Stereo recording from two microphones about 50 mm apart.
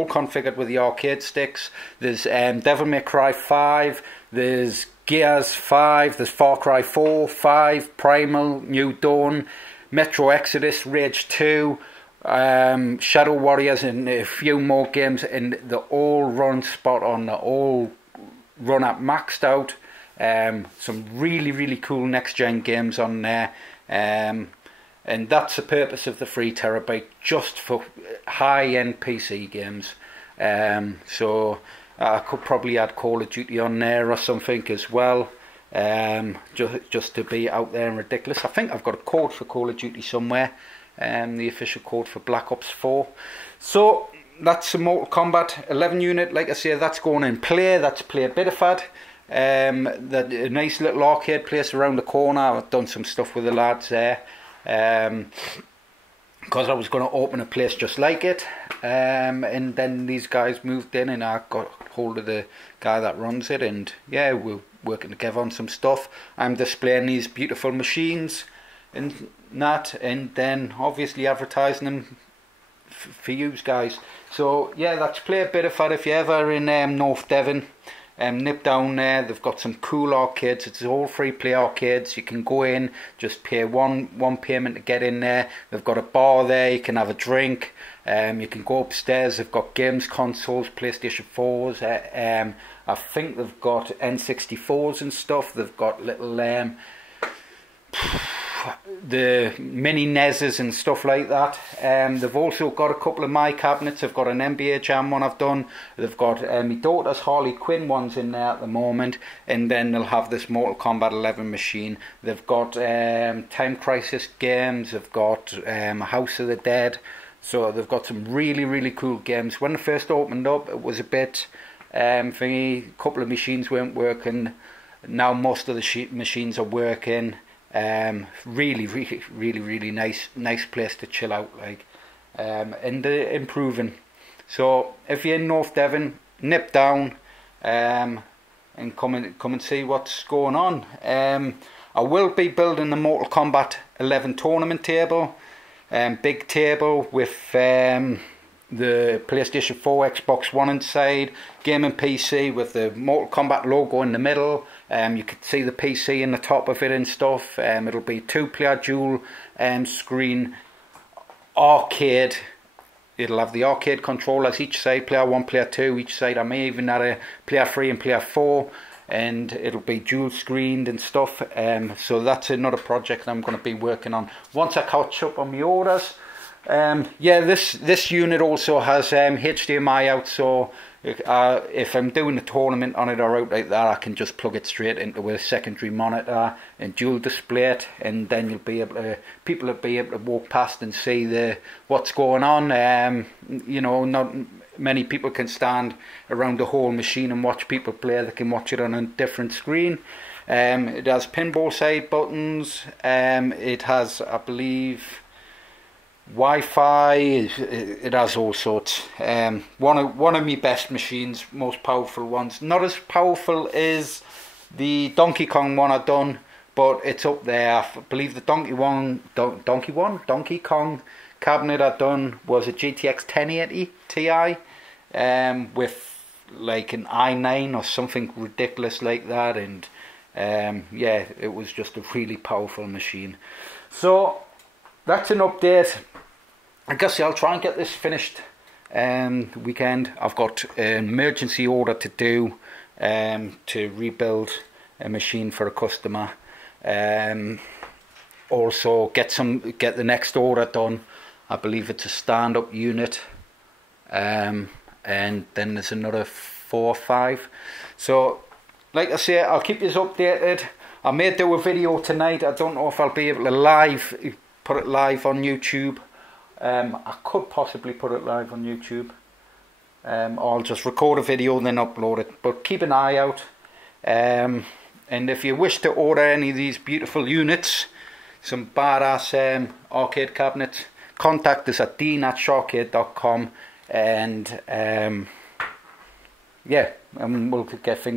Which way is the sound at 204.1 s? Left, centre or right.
Centre.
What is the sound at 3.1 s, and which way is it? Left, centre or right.
Speech, right.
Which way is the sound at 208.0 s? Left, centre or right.
Centre.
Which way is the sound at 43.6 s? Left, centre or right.
Right.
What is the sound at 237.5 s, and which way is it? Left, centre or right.
Speech, right.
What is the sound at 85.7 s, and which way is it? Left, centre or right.
Speech, right.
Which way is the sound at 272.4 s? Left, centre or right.
Right.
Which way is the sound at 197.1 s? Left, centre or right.
Right.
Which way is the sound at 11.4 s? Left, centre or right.
Centre.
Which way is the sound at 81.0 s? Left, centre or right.
Right.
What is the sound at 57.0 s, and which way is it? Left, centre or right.
Speech, right.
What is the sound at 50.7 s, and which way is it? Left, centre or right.
Speech, right.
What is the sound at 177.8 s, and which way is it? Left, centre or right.
Speech, centre.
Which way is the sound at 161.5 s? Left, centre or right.
Right.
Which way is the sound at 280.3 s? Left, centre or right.
Centre.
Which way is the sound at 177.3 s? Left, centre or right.
Right.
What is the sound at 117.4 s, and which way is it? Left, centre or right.
Speech, right.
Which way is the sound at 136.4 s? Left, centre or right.
Centre.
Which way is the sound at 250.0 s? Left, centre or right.
Right.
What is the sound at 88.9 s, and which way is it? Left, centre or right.
Speech, right.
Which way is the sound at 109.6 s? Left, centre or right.
Centre.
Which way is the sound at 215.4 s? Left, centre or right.
Centre.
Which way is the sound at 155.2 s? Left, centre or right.
Right.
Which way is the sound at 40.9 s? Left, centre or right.
Right.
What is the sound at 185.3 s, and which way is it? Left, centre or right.
Speech, right.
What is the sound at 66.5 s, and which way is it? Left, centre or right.
Speech, centre.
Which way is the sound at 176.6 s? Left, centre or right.
Right.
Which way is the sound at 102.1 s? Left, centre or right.
Right.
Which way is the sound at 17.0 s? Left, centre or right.
Centre.